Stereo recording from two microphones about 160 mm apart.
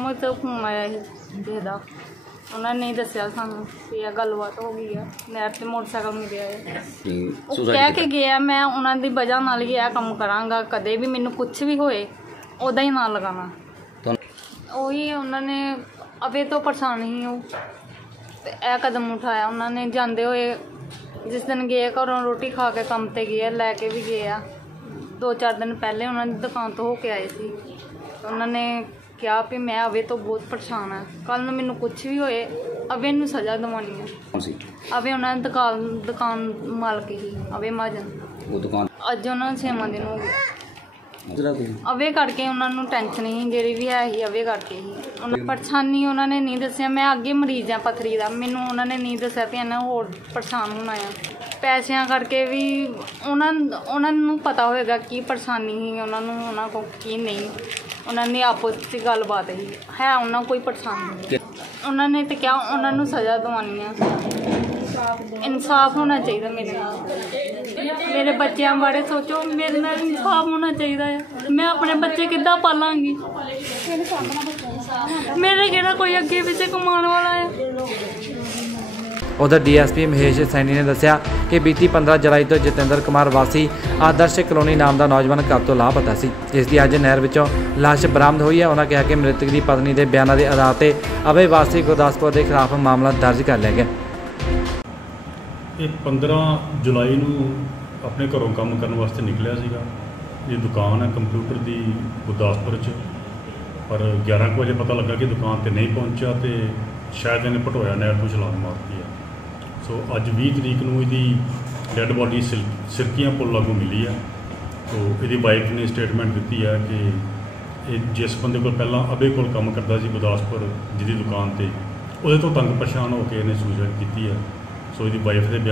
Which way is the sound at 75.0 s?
10° left (ahead or behind).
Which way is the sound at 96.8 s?
5° left (ahead or behind).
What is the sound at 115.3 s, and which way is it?
A man's voice, 5° left (ahead or behind).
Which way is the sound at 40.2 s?
20° right (ahead or behind).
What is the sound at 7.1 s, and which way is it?
Speech, 90° left.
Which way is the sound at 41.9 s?
5° left (ahead or behind).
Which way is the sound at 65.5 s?
5° left (ahead or behind).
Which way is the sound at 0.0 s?
10° left (ahead or behind).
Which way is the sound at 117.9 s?
5° left (ahead or behind).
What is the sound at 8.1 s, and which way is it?
A woman's voice, 10° left (ahead or behind).